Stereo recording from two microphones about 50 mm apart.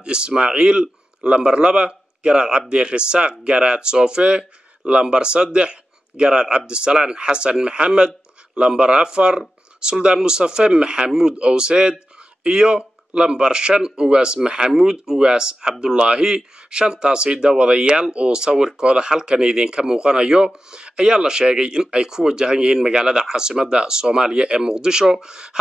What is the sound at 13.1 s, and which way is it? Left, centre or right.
Speech, centre.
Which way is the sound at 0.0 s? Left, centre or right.
Centre.